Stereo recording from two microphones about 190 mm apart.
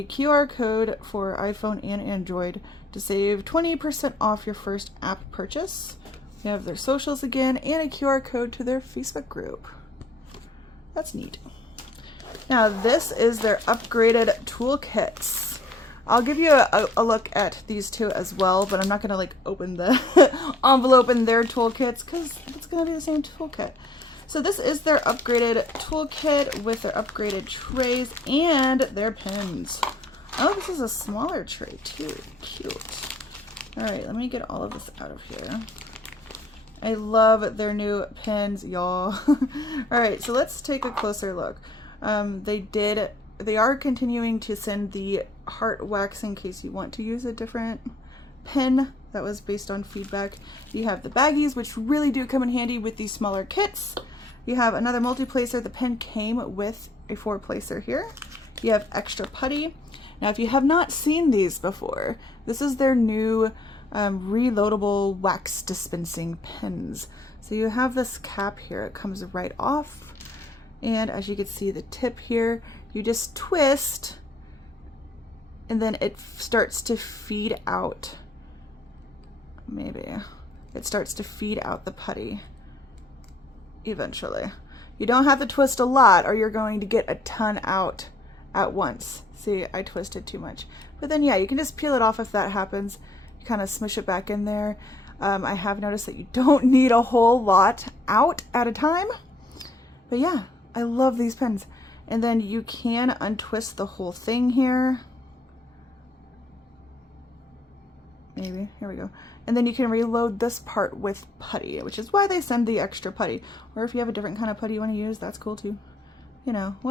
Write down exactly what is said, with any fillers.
Q R code for iPhone and Android to save twenty percent off your first app purchase. We have their socials again and a Q R code to their Facebook group. That's neat. Now this is their upgraded toolkits. I'll give you a, a look at these two as well, but I'm not going to like open the envelope in their toolkits because it's going to be the same toolkit. So this is their upgraded toolkit with their upgraded trays and their pins. Oh, this is a smaller tray too. Cute. All right, let me get all of this out of here. I love their new pins, y'all. All right, so let's take a closer look. Um, they did, they are continuing to send the heart wax in case you want to use a different pin. That was based on feedback. You have the baggies, which really do come in handy with these smaller kits. You have another multi-placer. The pin came with a four placer here. You have extra putty. Now, if you have not seen these before, this is their new um, reloadable wax dispensing pins. So you have this cap here. It comes right off. And as you can see, the tip here, you just twist and then it starts to feed out. Maybe it starts to feed out the putty eventually. You don't have to twist a lot or you're going to get a ton out at once. See, I twisted too much. But then yeah, you can just peel it off if that happens. You kind of smush it back in there. Um, I have noticed that you don't need a whole lot out at a time. But yeah, I love these pins. And then you can untwist the whole thing here. Maybe, here we go. And then you can reload this part with putty, which is why they send the extra putty. Or if you have a different kind of putty you want to use, that's cool too. You know,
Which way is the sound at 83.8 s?
20° left (ahead or behind).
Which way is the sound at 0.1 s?
25° left (ahead or behind).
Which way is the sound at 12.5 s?
20° left (ahead or behind).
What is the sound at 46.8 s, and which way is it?
Speech, 20° left (ahead or behind).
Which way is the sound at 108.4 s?
20° left (ahead or behind).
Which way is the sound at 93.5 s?
20° left (ahead or behind).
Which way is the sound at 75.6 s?
20° left (ahead or behind).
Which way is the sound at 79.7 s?
20° left (ahead or behind).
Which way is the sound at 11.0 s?
20° left (ahead or behind).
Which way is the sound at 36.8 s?
25° left (ahead or behind).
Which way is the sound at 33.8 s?
25° left (ahead or behind).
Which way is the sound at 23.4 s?
20° left (ahead or behind).